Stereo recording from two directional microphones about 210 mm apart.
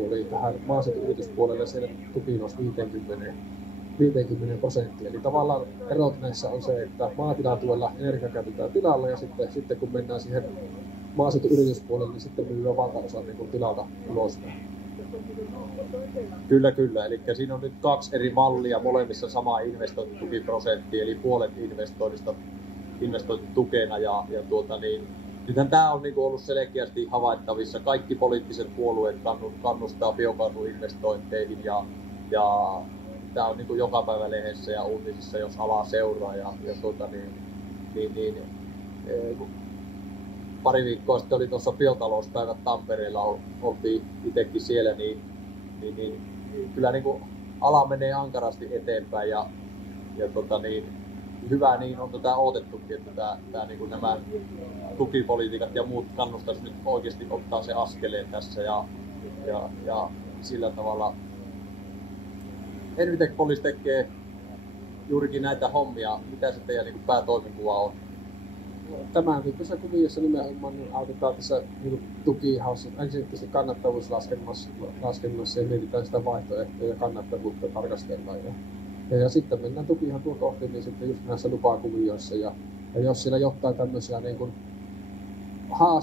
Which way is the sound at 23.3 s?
20° right (ahead or behind).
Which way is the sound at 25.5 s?
20° right (ahead or behind).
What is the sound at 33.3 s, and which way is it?
Speech, 20° right (ahead or behind).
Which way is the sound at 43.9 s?
20° right (ahead or behind).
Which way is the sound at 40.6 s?
20° right (ahead or behind).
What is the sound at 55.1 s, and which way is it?
Speech, 20° right (ahead or behind).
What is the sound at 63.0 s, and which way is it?
Speech, 20° right (ahead or behind).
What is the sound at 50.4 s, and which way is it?
Speech, 20° right (ahead or behind).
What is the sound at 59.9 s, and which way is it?
Speech, 20° right (ahead or behind).